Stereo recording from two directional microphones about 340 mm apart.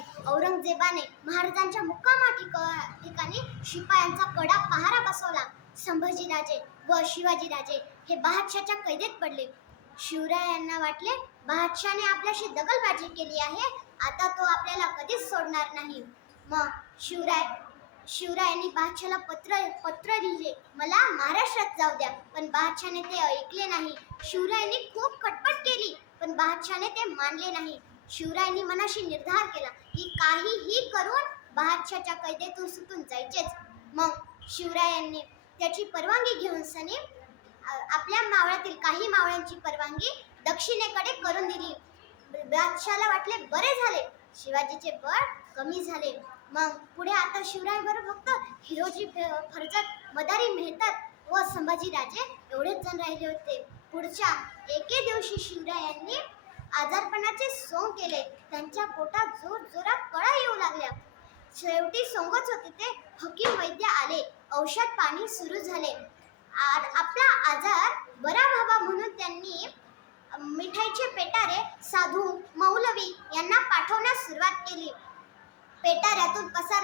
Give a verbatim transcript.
औरंगजेबाने महाराजांच्या मुक्कामा ठिकाणी शिपायांचा कडा पहारा बसवला. संभाजीराजे व शिवाजीराजे हे बादशाहच्या कैदेत पडले. शिवरायांना वाटले बादशाहने आपल्याशी दखलबाजी केली आहे, आता तो आपल्याला कधीच सोडणार नाही. मग शिवराय शिवरायांनी बादशाहला पत्र पत्र लिहिले, मला महाराष्ट्रात जाऊ द्या. पण बादशाहने ते ऐकले नाही. शिवरायांनी खूप खटपट केली पण बादशाहने ते मानले नाही. शिवरायांनी मनाशी निर्धार केला की काहीही करून बादशाहच्या कैदेतून सुटून जायचेच. मग शिवरायांनी त्याची परवानगी घेऊन सनी आपल्या मावळ्यातील काही मावळ्यांची परवानगी दक्षिणेकडे करून दिली. बादशाहला वाटले बरे झाले, शिवाजीचे बळ कमी झाले. मग पुढे आता शिवरायांबरोबर फक्त हिरोजी फर्जत, मदारी मेहतात व संभाजीराजे एवढेच जण राहिले होते. पुढच्या एके दिवशी शिवरायांनी आजारपणाचे सोंग केले. त्यांच्या पोटात जोर जोरात कळा येऊ लागल्या. शेवटी सोंगच होते ते हकीम वैद्य आले. औषध पाणी सुरू झाले. आपला आजार बरा व्हावा म्हणून त्यांनी मिठाईचे पेटारे साधू मौलवी यांना पाठवण्यास सुरुवात केली. पेटाऱ्यातून पसार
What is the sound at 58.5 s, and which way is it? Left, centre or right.
A child's voice, right.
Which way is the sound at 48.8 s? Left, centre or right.
Right.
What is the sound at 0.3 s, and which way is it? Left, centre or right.
A child's voice, right.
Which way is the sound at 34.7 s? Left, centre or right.
Right.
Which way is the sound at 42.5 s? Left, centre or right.
Right.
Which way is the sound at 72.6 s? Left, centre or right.
Right.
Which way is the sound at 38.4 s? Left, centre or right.
Right.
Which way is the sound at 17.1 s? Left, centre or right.
Right.